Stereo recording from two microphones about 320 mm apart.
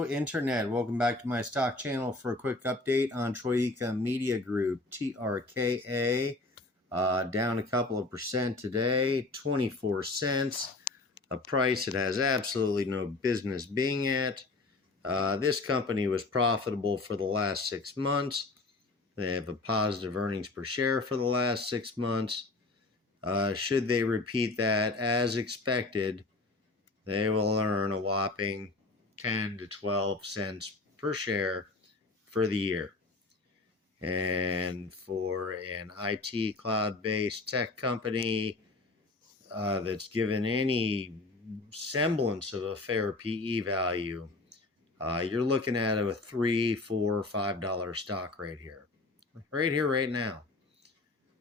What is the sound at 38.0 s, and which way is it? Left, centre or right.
Speech, centre.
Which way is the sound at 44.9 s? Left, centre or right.
Right.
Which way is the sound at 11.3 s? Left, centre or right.
Right.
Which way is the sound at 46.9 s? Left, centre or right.
Right.